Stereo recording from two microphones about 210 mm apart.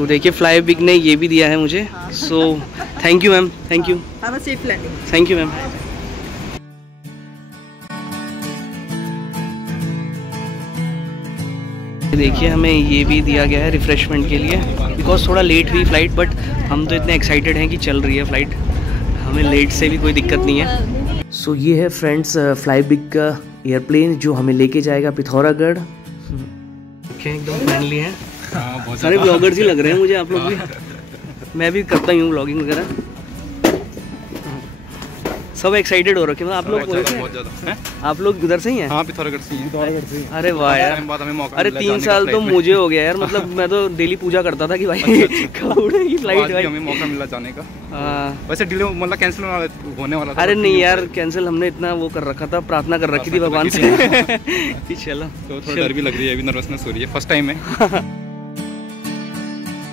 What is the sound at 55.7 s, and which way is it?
Speech, 35° right (ahead or behind).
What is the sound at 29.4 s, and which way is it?
Speech, 5° left (ahead or behind).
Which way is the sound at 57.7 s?
10° left (ahead or behind).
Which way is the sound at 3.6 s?
25° right (ahead or behind).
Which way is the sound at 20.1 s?
Centre (ahead or behind).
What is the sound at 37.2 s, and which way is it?
Speech, 25° right (ahead or behind).